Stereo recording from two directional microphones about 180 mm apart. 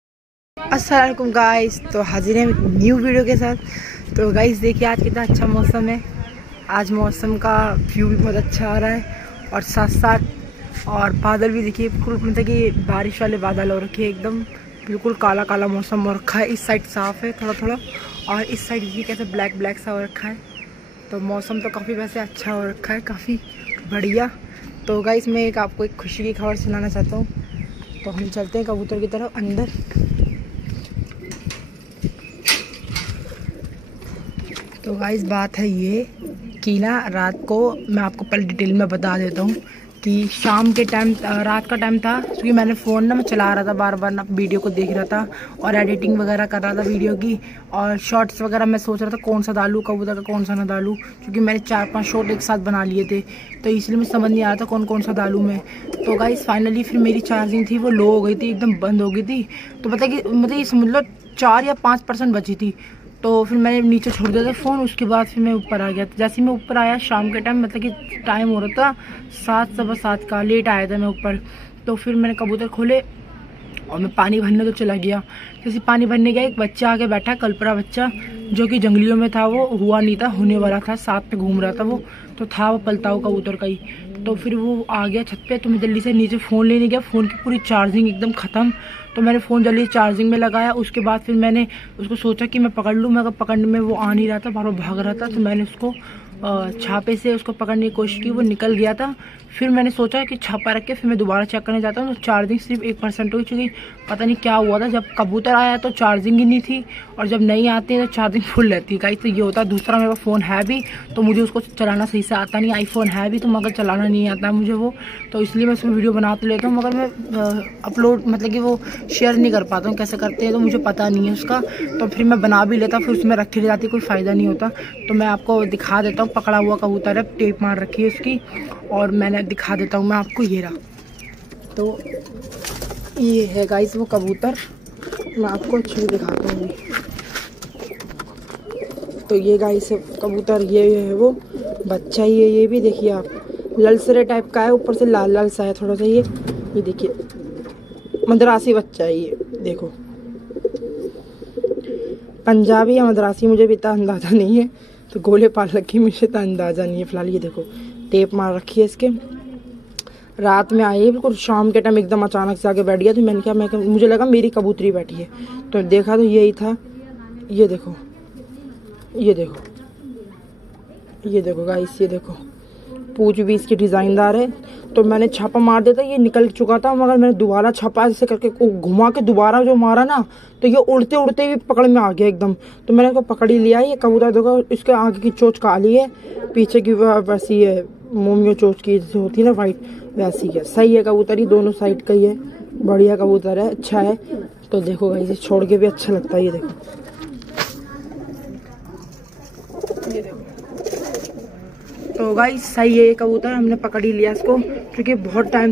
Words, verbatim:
अस्सलाम वालेकुम गाइस, तो हाजिर हैं न्यू वीडियो के साथ। तो गाइस देखिए आज कितना अच्छा मौसम है। आज मौसम का व्यू भी बहुत अच्छा आ रहा है और साथ साथ और बादल भी देखिए बिल्कुल मतलब कि बारिश वाले बादल हो रखे हैं, एकदम बिल्कुल काला काला मौसम हो रखा है। इस साइड साफ़ है थोड़ा थोड़ा और इस साइड भी कैसे ब्लैक ब्लैक सा हो रखा है। तो मौसम तो काफ़ी वैसे अच्छा हो रखा है, काफ़ी बढ़िया। तो गाइस मैं एक आपको एक खुशी की खबर सुनाना चाहता हूँ। तो हम चलते हैं कबूतर की तरफ अंदर। तो गाइस बात है ये कि ना रात को मैं आपको पहले डिटेल में बता देता हूँ कि शाम के टाइम रात का टाइम था, क्योंकि मैंने फ़ोन ना मैं चला रहा था, बार बार ना वीडियो को देख रहा था और एडिटिंग वगैरह कर रहा था वीडियो की और शॉर्ट्स वगैरह मैं सोच रहा था कौन सा डालूँ, कबूतर का कौन सा ना डालूँ, क्योंकि मैंने चार पांच शॉर्ट एक साथ बना लिए थे। तो इसलिए मुझे समझ नहीं आ रहा था कौन कौन सा डालूँ मैं। तो गाइस फाइनली फिर मेरी चार्जिंग थी वो लो हो गई थी, एकदम बंद हो गई थी। तो पता कि मतलब ये समझ लो चार या पाँच परसेंट बची थी। तो फिर मैंने नीचे छोड़ दिया था फ़ोन। उसके बाद फिर मैं ऊपर आ गया। तो जैसे मैं ऊपर आया शाम के टाइम, मतलब कि टाइम हो रहा था सात सवा सात का, लेट आया था मैं ऊपर। तो फिर मैंने कबूतर खोले और मैं पानी भरने तो चला गया। जैसे पानी भरने गया एक बच्चा आके बैठा, कल्परा बच्चा, जो कि जंगलियों में था, वो हुआ नहीं था, होने वाला था, साथ पे घूम रहा था वो। तो था वो पलताऊ कबूतर का ही। तो फिर वो आ गया छत पे। तो मैं जल्दी से नीचे फ़ोन लेने गया। फ़ोन की पूरी चार्जिंग एकदम ख़त्म। तो मैंने फ़ोन जल्दी चार्जिंग में लगाया। उसके बाद फिर मैंने उसको सोचा कि मैं पकड़ लूँ, मगर पकड़ने में वो आ नहीं रहा था, बार बार भाग रहा था। तो मैंने उसको छापे से उसको पकड़ने की कोशिश की, वो निकल गया था। फिर मैंने सोचा कि छापा रख के फिर मैं दोबारा चेक करने जाता हूँ। तो चार्जिंग सिर्फ एक परसेंट हुई, चूँकि पता नहीं क्या हुआ था। जब कबूतर आया तो चार्जिंग ही नहीं थी और जब नहीं आती है तो चार्जिंग फुल रहती है गाइस। तो ये होता है। दूसरा मेरा फ़ोन है भी तो मुझे उसको चलाना सही से आता नहीं। आईफोन है भी तो मगर चलाना नहीं आता मुझे वो। तो इसलिए मैं उसमें वीडियो बना तो लेता हूँ, मगर मैं अपलोड मतलब कि वो शेयर नहीं कर पाता हूँ, कैसे करते हैं तो मुझे पता नहीं है उसका। तो फिर मैं बना भी लेता, फिर उसमें रखी जाती, कोई फ़ायदा नहीं होता। तो मैं आपको दिखा देता हूँ। पकड़ा हुआ कबूतर है, टेप मार रखी है उसकी, और मैंने दिखा देता हूँ मैं आपको। ये रहा। तो ये है गाइस वो कबूतर, मैं आपको अच्छे से दिखाता हूँ। तो ये गाइस कबूतर, ये है वो बच्चा ही है। ये भी देखिए आप, ललसरे टाइप का है, ऊपर से लाल लाल सा है थोड़ा सा। ये ये देखिए मद्रासी बच्चा है ये, देखो पंजाबी या मद्रासी मुझे भी इतना अंदाज़ा नहीं है। तो गोले पाल रखी, मुझे इतना अंदाज़ा नहीं है फिलहाल। ये देखो टेप मार रखी है इसके। रात में आई है बिल्कुल शाम के टाइम, एकदम अचानक से आके बैठ गया। तो मैंने कहा मैं मुझे लगा मेरी कबूतरी बैठी है, तो देखा तो यही था। ये देखो ये देखो ये देखो गाइस, ये देखो पूंछ भी इसकी डिज़ाइनदार है। तो मैंने छापा मार देता, ये निकल चुका था, मगर मैंने दोबारा छापा ऐसे करके घुमा के दोबारा जो मारा ना, तो ये उड़ते उड़ते भी पकड़ में आ गया एकदम। तो मैंने इसको पकड़ ही लिया। ये कबूतर देखो, इसके आगे की चोंच काली है, पीछे की वैसी है मोमियो चोंच की जो होती है ना वाइट, वैसी है। सही है कबूतर, ही दोनों साइड का ही है, बढ़िया कबूतर है, अच्छा है। तो देखो भाई इसे छोड़ के भी अच्छा लगता है। ये देखो ये देखो तो गाइस सही है ये कबूतर, हमने पकड़ ही लिया इसको, क्योंकि बहुत टाइम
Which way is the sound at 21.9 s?
Centre (ahead or behind).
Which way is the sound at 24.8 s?
5° left (ahead or behind).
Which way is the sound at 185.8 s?
Centre (ahead or behind).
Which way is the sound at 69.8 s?
20° right (ahead or behind).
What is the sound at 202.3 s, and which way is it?
Speech, 5° left (ahead or behind).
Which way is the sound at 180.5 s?
15° left (ahead or behind).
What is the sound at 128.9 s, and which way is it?
Speech, 15° left (ahead or behind).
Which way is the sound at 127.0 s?
Centre (ahead or behind).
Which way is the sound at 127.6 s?
15° right (ahead or behind).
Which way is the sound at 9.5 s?
5° left (ahead or behind).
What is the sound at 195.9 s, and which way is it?
Speech, 15° left (ahead or behind).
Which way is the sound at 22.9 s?
5° left (ahead or behind).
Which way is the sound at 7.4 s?
5° left (ahead or behind).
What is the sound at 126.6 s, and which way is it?
Speech, 20° right (ahead or behind).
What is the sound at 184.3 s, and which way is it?
Speech, 15° left (ahead or behind).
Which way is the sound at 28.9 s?
25° left (ahead or behind).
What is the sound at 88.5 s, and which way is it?
Speech, 15° left (ahead or behind).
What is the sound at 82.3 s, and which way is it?
A woman's voice, 15° left (ahead or behind).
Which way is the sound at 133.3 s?
20° right (ahead or behind).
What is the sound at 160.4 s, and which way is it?
A woman's voice, centre (ahead or behind).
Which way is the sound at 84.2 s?
Centre (ahead or behind).